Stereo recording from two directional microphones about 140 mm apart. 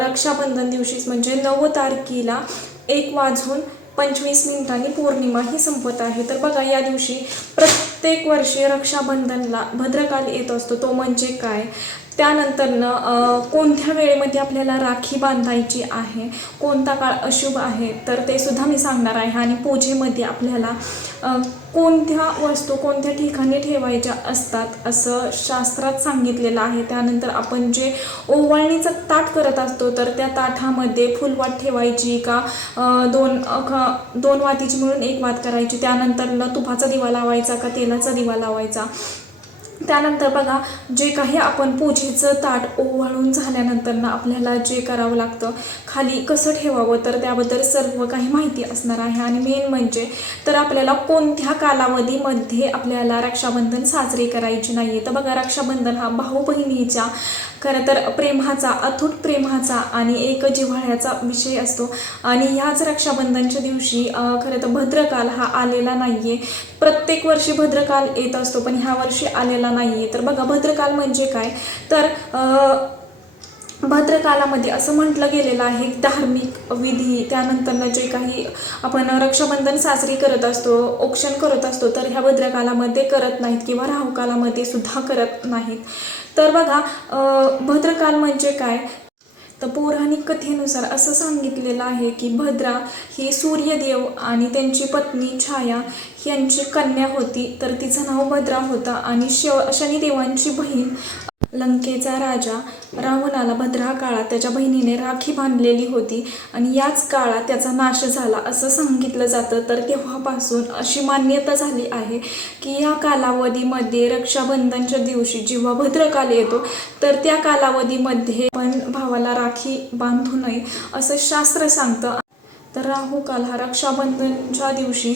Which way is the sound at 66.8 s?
15° right (ahead or behind).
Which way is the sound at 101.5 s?
10° right (ahead or behind).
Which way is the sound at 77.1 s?
20° right (ahead or behind).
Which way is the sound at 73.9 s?
20° right (ahead or behind).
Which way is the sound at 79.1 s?
15° right (ahead or behind).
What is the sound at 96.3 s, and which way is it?
Speech, 15° right (ahead or behind).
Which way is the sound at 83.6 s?
15° right (ahead or behind).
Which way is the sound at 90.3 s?
15° right (ahead or behind).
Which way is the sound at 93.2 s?
15° right (ahead or behind).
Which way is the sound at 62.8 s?
15° right (ahead or behind).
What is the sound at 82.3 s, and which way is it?
A woman's voice, 15° right (ahead or behind).